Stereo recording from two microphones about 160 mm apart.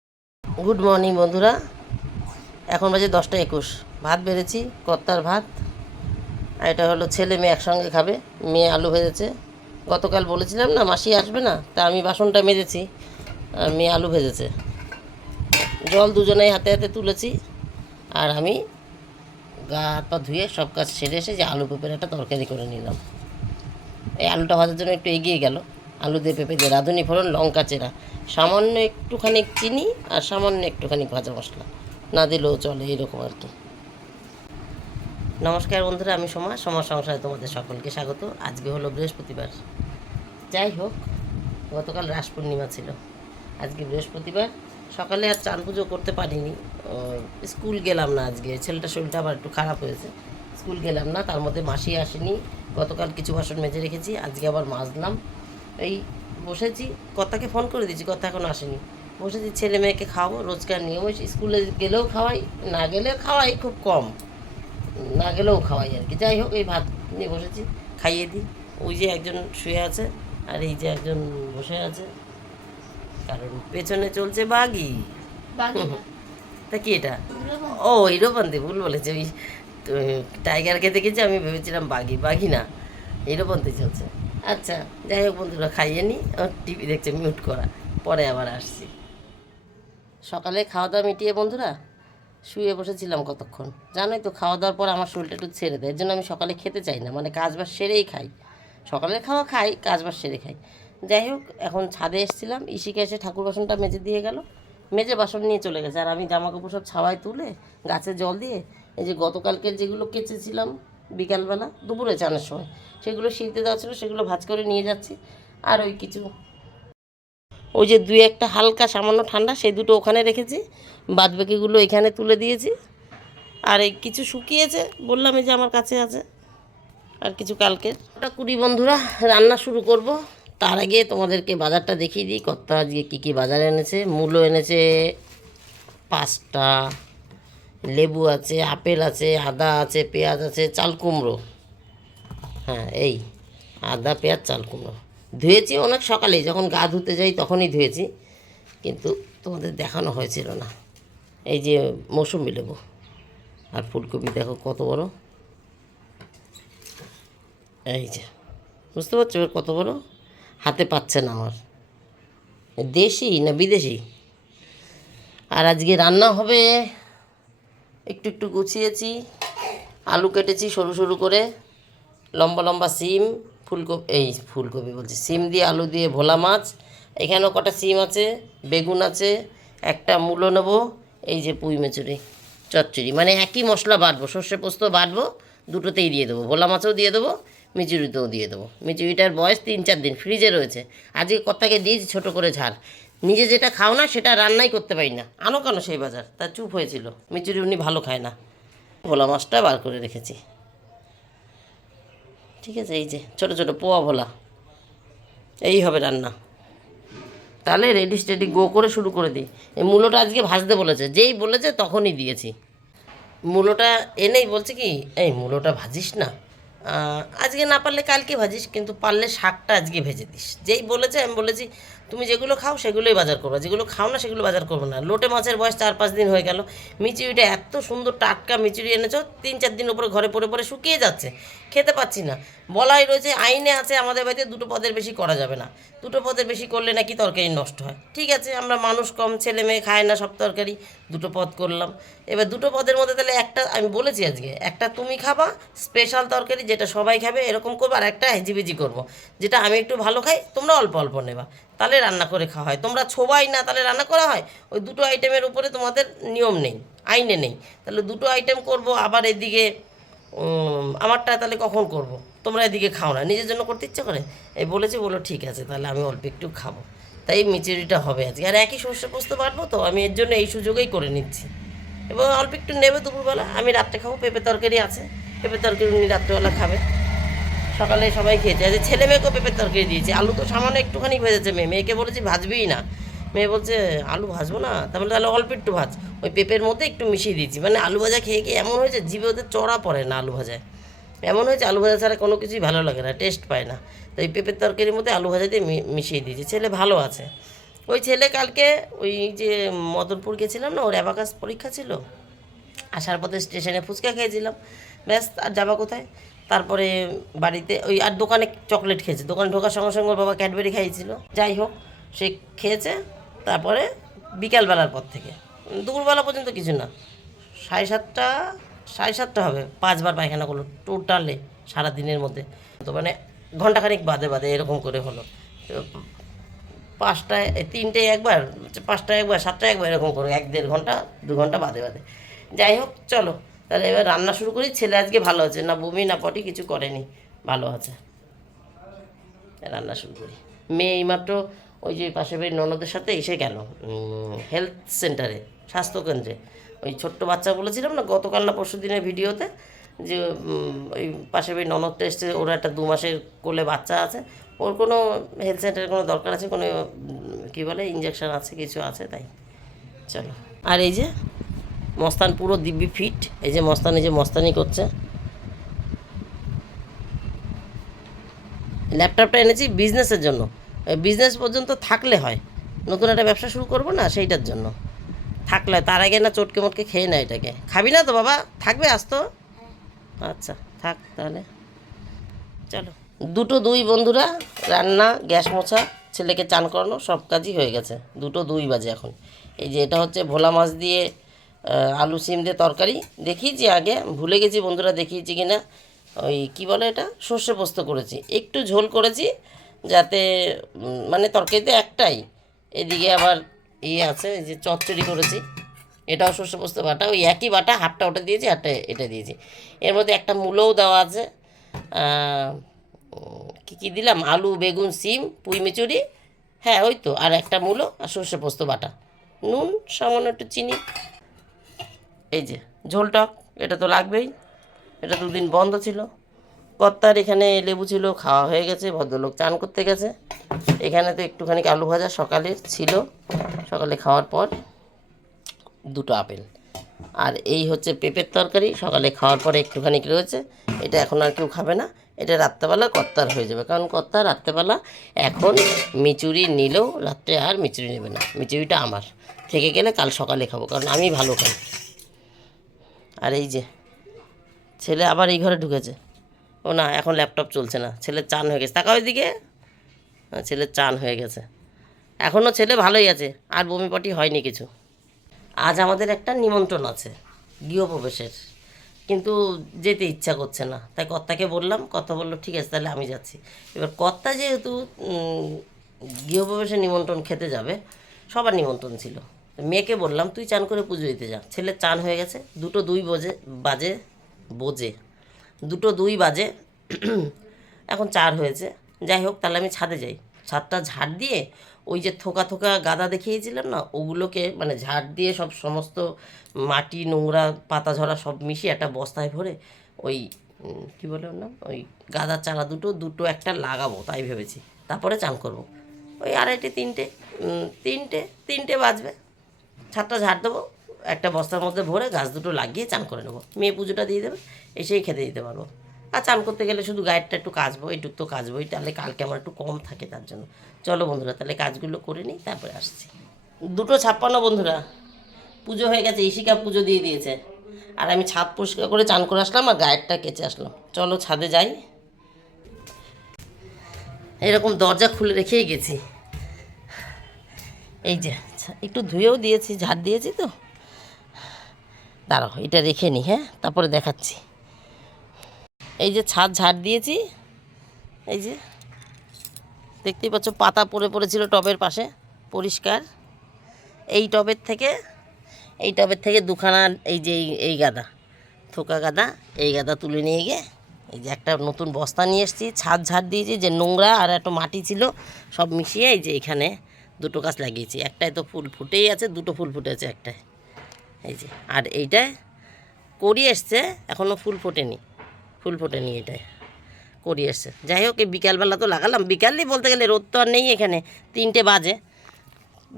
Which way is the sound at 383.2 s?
5° left (ahead or behind).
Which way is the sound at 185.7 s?
5° left (ahead or behind).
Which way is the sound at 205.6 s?
Centre (ahead or behind).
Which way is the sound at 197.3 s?
20° left (ahead or behind).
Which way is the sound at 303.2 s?
5° left (ahead or behind).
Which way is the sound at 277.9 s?
5° left (ahead or behind).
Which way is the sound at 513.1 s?
Centre (ahead or behind).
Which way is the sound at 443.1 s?
5° left (ahead or behind).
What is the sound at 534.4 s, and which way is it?
Speech, centre (ahead or behind).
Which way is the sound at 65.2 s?
5° left (ahead or behind).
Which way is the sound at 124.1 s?
20° right (ahead or behind).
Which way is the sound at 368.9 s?
25° left (ahead or behind).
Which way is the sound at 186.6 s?
5° left (ahead or behind).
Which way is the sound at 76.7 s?
5° left (ahead or behind).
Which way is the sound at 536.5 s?
5° left (ahead or behind).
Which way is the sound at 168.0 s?
Centre (ahead or behind).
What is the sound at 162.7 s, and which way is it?
Speech, 25° left (ahead or behind).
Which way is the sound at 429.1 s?
15° left (ahead or behind).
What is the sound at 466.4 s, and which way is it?
Speech, 5° left (ahead or behind).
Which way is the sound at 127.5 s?
5° left (ahead or behind).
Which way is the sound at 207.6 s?
15° left (ahead or behind).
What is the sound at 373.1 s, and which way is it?
Speech, 20° left (ahead or behind).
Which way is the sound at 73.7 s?
5° left (ahead or behind).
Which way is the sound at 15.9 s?
Centre (ahead or behind).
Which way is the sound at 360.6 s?
5° right (ahead or behind).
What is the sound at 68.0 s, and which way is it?
A woman's voice, 5° left (ahead or behind).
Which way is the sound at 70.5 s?
Centre (ahead or behind).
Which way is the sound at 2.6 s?
Centre (ahead or behind).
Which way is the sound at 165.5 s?
10° left (ahead or behind).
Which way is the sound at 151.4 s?
5° left (ahead or behind).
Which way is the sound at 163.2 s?
25° left (ahead or behind).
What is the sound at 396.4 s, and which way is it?
Speech, centre (ahead or behind).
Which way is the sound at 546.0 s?
5° right (ahead or behind).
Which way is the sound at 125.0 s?
90° right.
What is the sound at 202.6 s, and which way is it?
Speech, centre (ahead or behind).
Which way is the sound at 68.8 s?
40° left (ahead or behind).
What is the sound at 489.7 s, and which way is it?
Speech, centre (ahead or behind).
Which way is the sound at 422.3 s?
Centre (ahead or behind).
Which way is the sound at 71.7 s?
25° right (ahead or behind).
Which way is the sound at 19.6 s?
Centre (ahead or behind).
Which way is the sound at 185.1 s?
15° right (ahead or behind).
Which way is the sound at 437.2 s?
5° left (ahead or behind).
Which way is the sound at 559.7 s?
5° left (ahead or behind).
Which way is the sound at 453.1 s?
Centre (ahead or behind).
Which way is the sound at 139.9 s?
Centre (ahead or behind).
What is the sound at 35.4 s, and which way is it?
Speech, 5° left (ahead or behind).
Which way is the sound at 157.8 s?
5° left (ahead or behind).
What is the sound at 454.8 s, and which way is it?
Speech, 5° left (ahead or behind).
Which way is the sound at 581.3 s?
25° left (ahead or behind).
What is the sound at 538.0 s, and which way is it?
A woman's voice, 10° left (ahead or behind).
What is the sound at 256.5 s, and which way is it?
A man's voice, centre (ahead or behind).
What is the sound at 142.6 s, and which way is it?
A man's voice, 10° left (ahead or behind).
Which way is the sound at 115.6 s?
20° left (ahead or behind).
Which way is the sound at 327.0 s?
5° left (ahead or behind).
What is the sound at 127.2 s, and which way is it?
Speech, 10° right (ahead or behind).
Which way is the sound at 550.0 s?
Centre (ahead or behind).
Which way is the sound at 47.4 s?
Centre (ahead or behind).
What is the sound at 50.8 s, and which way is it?
A man's voice, 10° left (ahead or behind).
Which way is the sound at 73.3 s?
10° right (ahead or behind).